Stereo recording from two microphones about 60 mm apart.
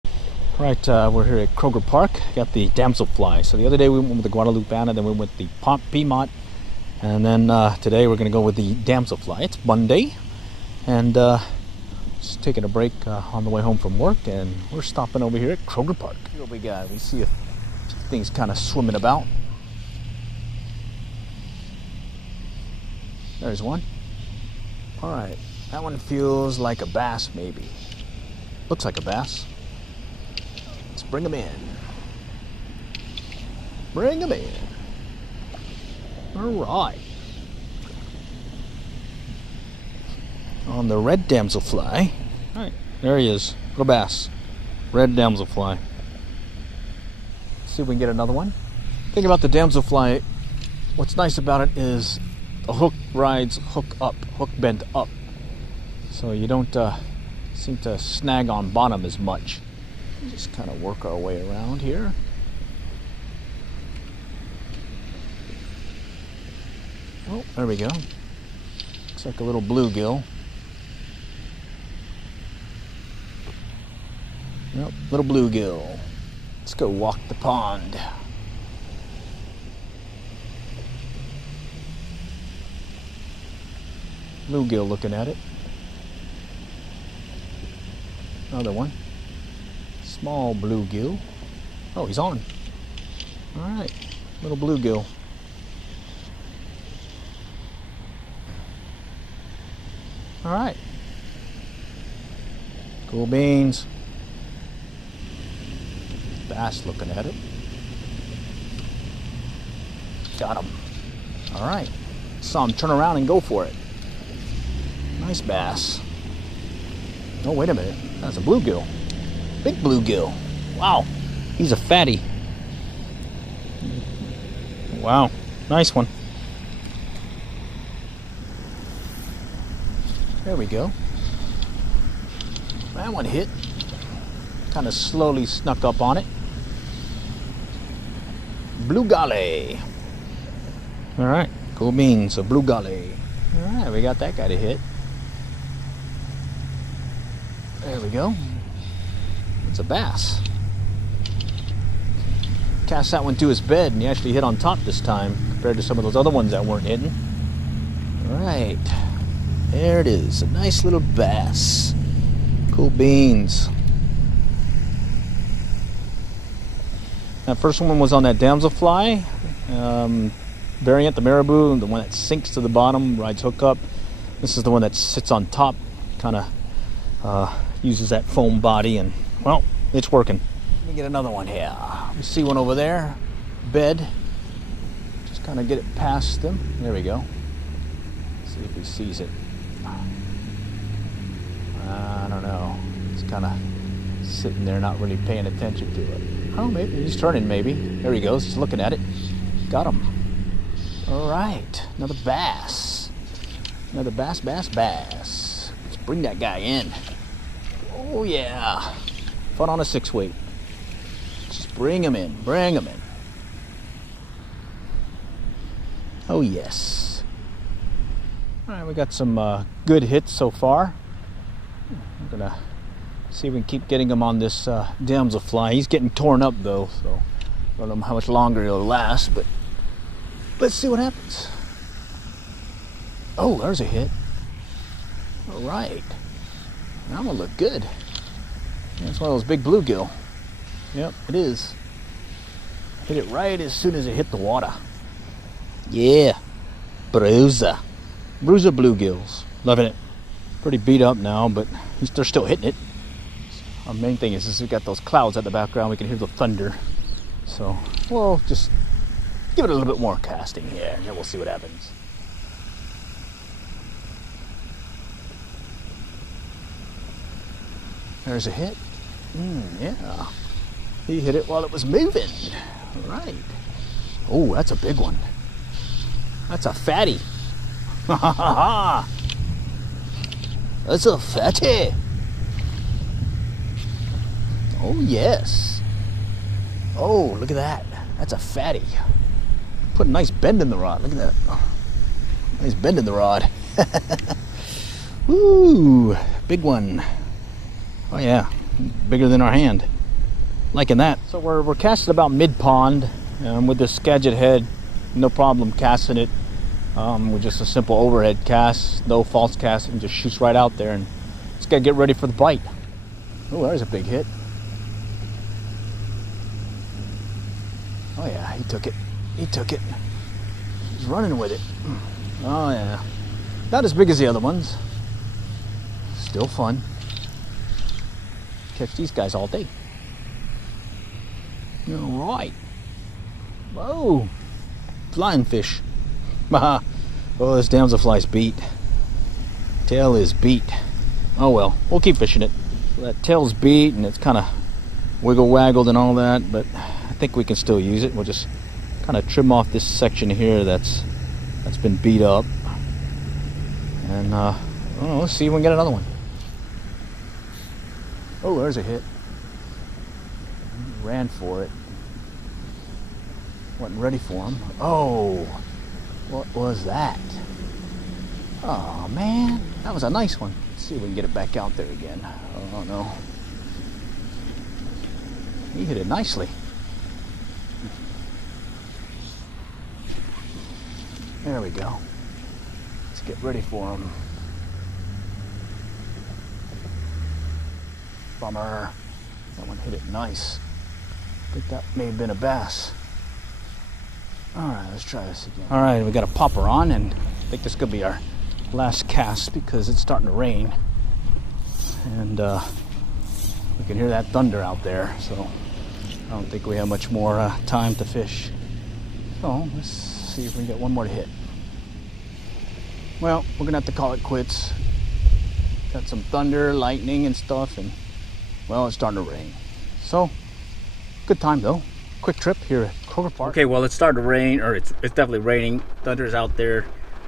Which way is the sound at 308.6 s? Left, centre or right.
Centre.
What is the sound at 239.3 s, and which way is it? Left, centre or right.
Speech, centre.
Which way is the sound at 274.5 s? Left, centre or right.
Centre.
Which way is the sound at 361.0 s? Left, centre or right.
Centre.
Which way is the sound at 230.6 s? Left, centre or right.
Centre.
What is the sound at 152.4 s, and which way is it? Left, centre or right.
Speech, centre.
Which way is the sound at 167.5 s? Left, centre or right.
Centre.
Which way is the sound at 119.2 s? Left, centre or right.
Centre.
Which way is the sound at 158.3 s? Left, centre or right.
Centre.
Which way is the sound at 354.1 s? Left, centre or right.
Centre.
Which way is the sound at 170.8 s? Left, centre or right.
Centre.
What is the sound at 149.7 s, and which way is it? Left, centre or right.
Speech, centre.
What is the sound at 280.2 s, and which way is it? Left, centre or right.
Vehicle, centre.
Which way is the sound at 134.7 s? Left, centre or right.
Centre.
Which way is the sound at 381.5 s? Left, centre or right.
Centre.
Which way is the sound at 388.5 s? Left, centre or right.
Centre.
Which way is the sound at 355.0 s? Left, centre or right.
Centre.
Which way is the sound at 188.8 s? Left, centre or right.
Centre.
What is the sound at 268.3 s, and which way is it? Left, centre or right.
Speech, centre.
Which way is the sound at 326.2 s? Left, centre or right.
Centre.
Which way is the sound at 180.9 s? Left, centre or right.
Centre.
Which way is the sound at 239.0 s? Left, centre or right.
Centre.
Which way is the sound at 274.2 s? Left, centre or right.
Right.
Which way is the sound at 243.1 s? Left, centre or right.
Centre.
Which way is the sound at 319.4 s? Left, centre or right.
Centre.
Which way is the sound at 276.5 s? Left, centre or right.
Centre.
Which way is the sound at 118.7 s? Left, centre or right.
Centre.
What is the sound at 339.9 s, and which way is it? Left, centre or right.
Speech, centre.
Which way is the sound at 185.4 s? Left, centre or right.
Centre.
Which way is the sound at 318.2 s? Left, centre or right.
Centre.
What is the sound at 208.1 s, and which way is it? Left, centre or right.
Speech, centre.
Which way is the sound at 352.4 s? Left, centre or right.
Left.